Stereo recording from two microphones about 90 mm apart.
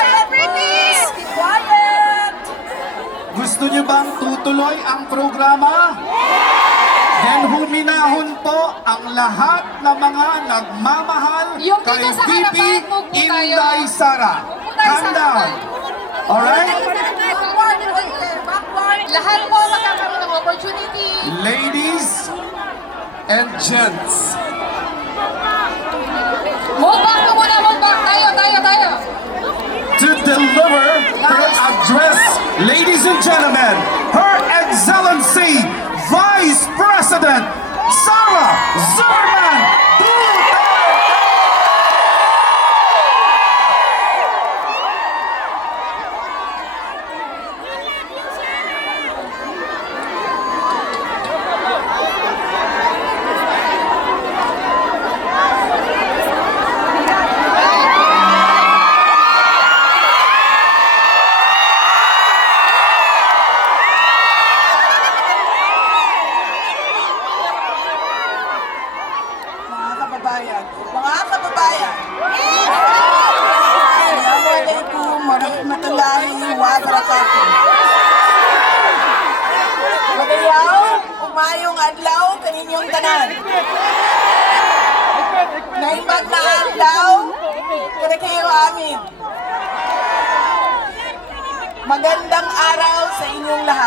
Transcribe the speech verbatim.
Celebrities! Be quiet! Gusto niyo bang tutuloy ang programa? Then huminahon po ang lahat ng mga nagmamahal kay V P Inday Sara. Handa! Alright? Lahat po magkakaroon ng opportunity. Ladies and gents. Move back na muna, move back. Tayo, tayo, tayo. To deliver her address, ladies and gentlemen, Her Excellency Vice President Sara Zurman Duterte! Mga kababayan, Assalamualaikum warahmatullahi wabarakatuh. Magayaw, umayong adlaw kaninyong tanan. Naimag na adlaw, kada kayo amin. Magandang araw sa inyong lahat.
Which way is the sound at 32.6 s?
50° left (ahead or behind).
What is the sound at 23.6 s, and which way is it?
Speech, 70° left (ahead or behind).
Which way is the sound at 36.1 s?
40° left (ahead or behind).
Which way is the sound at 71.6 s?
35° left (ahead or behind).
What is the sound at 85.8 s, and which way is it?
Music, 40° left (ahead or behind).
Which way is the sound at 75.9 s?
30° left (ahead or behind).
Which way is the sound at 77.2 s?
55° right (ahead or behind).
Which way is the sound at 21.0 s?
45° left (ahead or behind).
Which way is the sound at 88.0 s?
40° left (ahead or behind).